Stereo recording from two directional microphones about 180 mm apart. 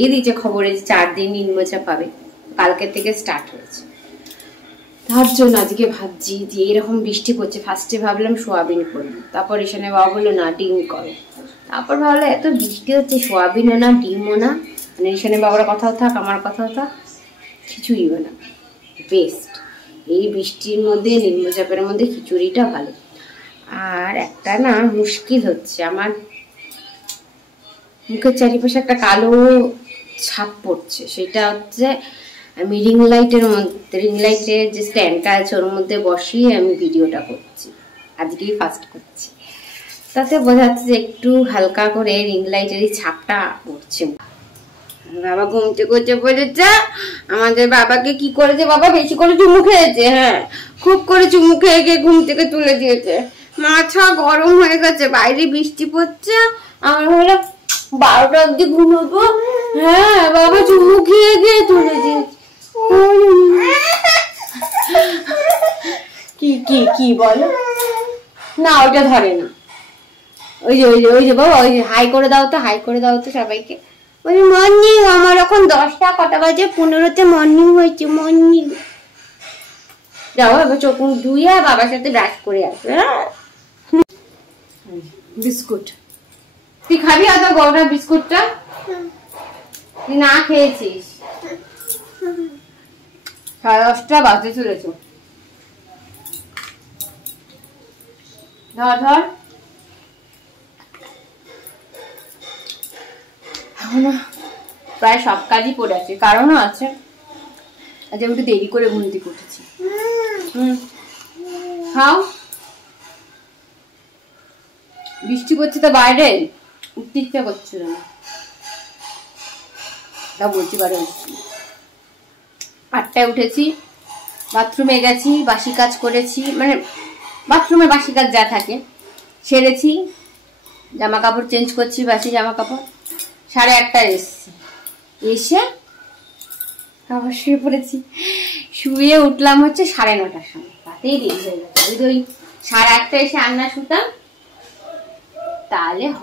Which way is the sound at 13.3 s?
5° right (ahead or behind).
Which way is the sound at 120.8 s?
15° right (ahead or behind).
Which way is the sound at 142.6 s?
15° right (ahead or behind).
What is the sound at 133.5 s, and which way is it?
A woman's voice, 20° right (ahead or behind).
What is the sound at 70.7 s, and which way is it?
Speech, 10° left (ahead or behind).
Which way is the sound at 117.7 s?
10° right (ahead or behind).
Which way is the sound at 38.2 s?
Centre (ahead or behind).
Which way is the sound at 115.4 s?
15° right (ahead or behind).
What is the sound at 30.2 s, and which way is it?
A woman's voice, centre (ahead or behind).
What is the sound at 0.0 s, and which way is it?
A woman's voice, 10° right (ahead or behind).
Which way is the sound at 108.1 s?
15° right (ahead or behind).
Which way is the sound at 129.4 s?
15° right (ahead or behind).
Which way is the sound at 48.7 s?
10° right (ahead or behind).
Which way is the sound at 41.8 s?
Centre (ahead or behind).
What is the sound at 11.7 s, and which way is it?
A woman's voice, 5° right (ahead or behind).